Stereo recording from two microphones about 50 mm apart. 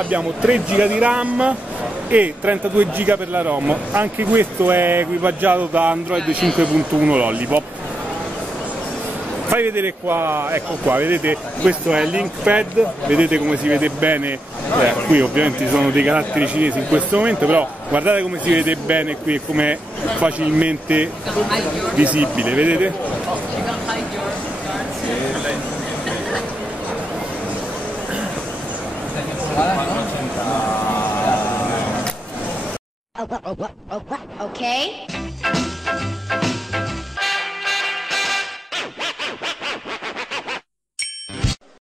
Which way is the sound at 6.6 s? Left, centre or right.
Right.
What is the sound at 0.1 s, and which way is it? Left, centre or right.
Speech, centre.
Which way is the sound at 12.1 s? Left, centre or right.
Right.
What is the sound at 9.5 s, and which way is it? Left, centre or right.
Speech, right.